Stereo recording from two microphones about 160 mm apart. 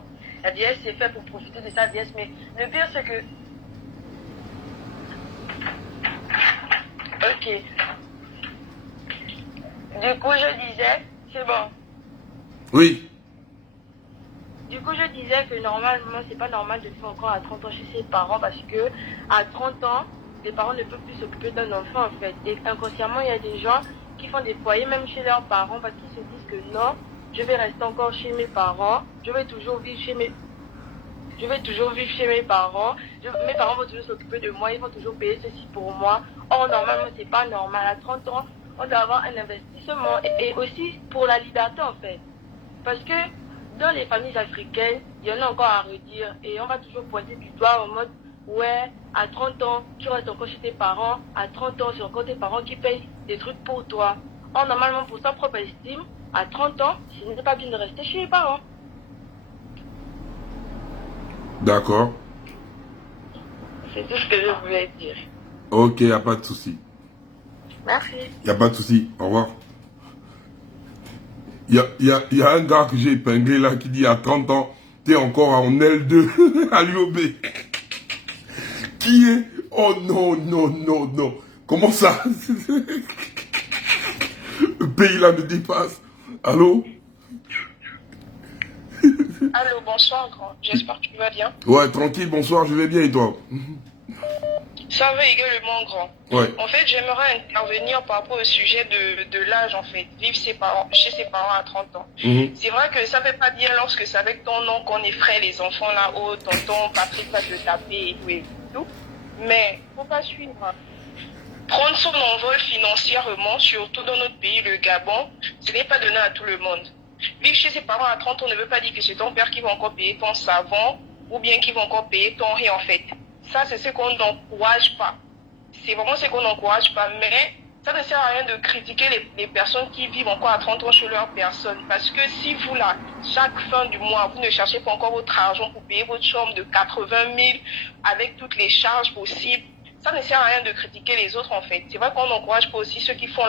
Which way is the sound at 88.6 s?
35° left (ahead or behind).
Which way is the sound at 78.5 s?
20° right (ahead or behind).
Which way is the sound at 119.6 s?
35° left (ahead or behind).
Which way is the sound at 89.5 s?
35° left (ahead or behind).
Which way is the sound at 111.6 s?
40° left (ahead or behind).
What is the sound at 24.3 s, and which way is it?
Speech, 40° left (ahead or behind).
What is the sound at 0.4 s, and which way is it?
Speech, 40° left (ahead or behind).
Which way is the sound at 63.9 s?
40° left (ahead or behind).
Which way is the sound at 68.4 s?
15° right (ahead or behind).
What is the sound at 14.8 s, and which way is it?
Speech, 45° left (ahead or behind).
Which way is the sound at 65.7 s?
15° right (ahead or behind).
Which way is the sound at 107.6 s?
40° left (ahead or behind).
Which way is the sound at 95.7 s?
35° left (ahead or behind).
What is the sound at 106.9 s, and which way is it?
Speech, 25° left (ahead or behind).